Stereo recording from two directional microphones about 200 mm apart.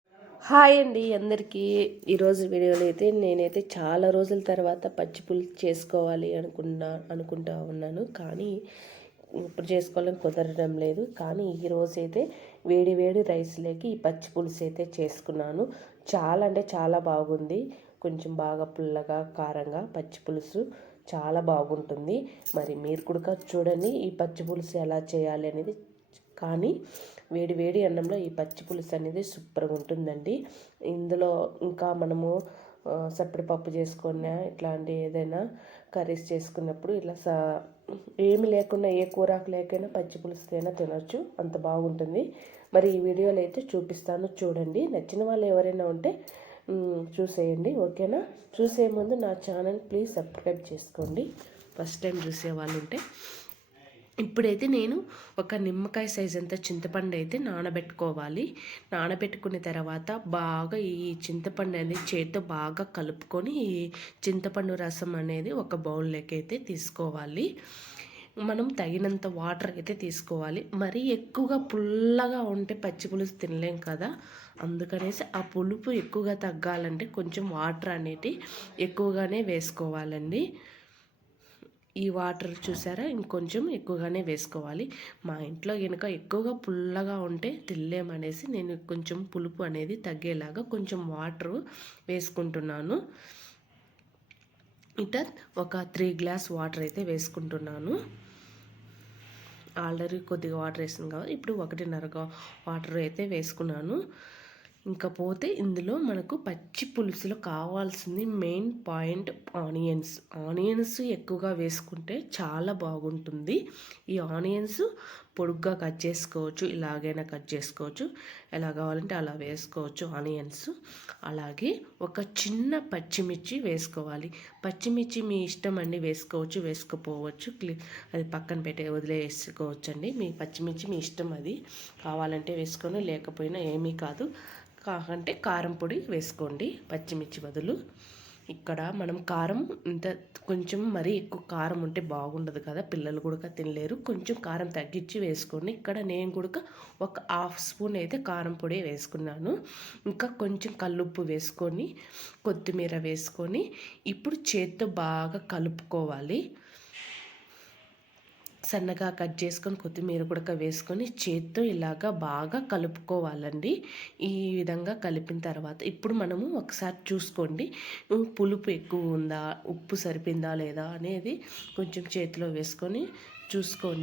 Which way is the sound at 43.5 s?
5° right (ahead or behind).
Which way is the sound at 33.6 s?
5° right (ahead or behind).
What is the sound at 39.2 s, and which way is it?
Speech, 10° right (ahead or behind).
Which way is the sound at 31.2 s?
30° right (ahead or behind).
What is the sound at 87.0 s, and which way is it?
Speech, centre (ahead or behind).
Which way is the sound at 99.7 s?
5° right (ahead or behind).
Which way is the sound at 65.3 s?
5° right (ahead or behind).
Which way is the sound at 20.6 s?
40° right (ahead or behind).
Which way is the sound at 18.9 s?
60° right (ahead or behind).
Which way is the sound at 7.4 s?
25° right (ahead or behind).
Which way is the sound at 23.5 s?
5° right (ahead or behind).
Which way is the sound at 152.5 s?
Centre (ahead or behind).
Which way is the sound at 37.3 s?
55° right (ahead or behind).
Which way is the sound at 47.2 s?
10° right (ahead or behind).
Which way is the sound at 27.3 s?
5° right (ahead or behind).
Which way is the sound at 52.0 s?
Centre (ahead or behind).